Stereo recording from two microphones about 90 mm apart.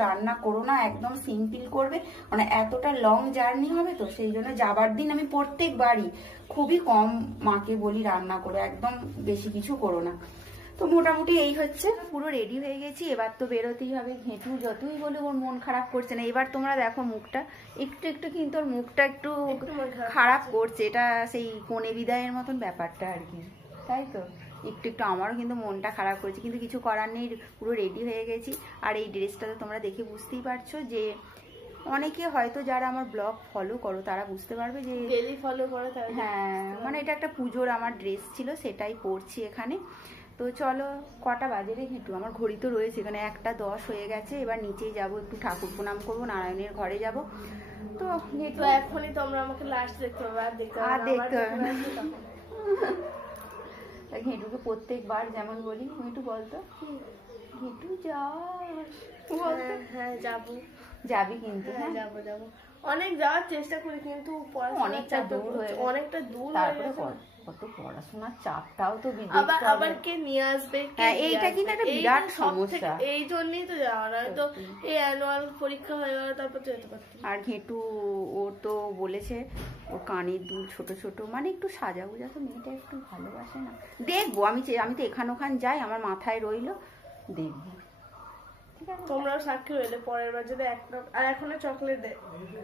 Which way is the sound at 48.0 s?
35° right (ahead or behind).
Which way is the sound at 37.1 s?
15° right (ahead or behind).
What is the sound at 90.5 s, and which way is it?
A woman's voice, 35° right (ahead or behind).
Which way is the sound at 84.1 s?
20° right (ahead or behind).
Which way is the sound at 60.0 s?
35° right (ahead or behind).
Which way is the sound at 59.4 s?
20° right (ahead or behind).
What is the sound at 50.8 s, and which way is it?
A woman's voice, 30° right (ahead or behind).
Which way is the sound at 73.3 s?
60° right (ahead or behind).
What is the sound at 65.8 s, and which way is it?
A woman's voice, 35° right (ahead or behind).